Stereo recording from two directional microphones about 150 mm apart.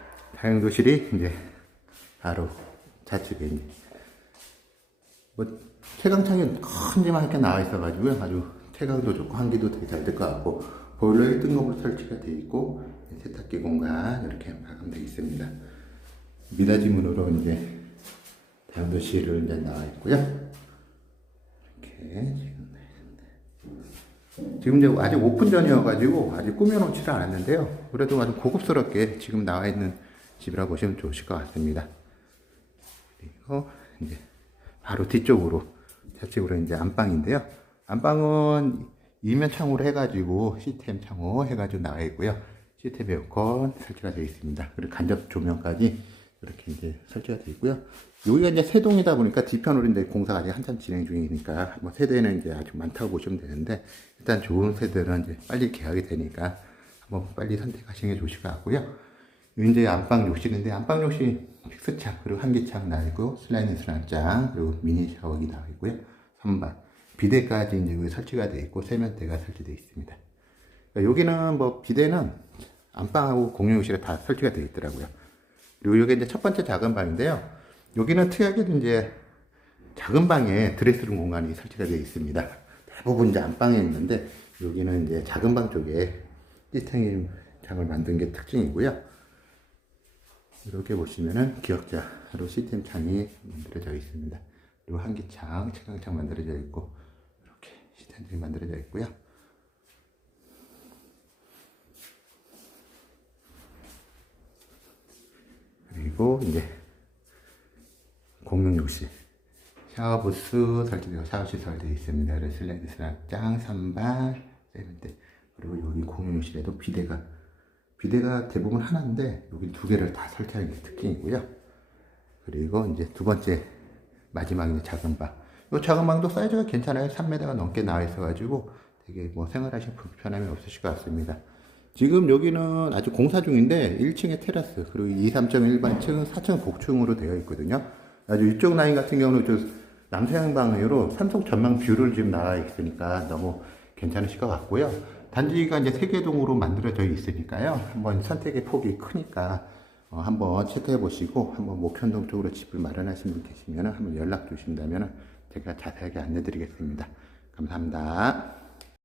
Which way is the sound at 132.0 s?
40° right (ahead or behind).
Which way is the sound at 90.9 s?
25° right (ahead or behind).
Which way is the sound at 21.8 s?
15° right (ahead or behind).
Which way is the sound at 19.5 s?
30° right (ahead or behind).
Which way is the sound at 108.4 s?
15° left (ahead or behind).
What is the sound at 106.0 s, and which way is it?
Speech, 20° left (ahead or behind).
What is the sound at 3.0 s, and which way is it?
Speech, 20° right (ahead or behind).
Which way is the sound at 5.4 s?
25° right (ahead or behind).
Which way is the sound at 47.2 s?
35° right (ahead or behind).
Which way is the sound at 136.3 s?
30° right (ahead or behind).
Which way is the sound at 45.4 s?
25° right (ahead or behind).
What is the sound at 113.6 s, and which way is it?
A man's voice, centre (ahead or behind).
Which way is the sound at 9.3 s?
25° right (ahead or behind).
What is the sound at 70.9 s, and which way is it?
Speech, 20° right (ahead or behind).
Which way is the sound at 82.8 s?
20° right (ahead or behind).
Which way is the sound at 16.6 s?
40° right (ahead or behind).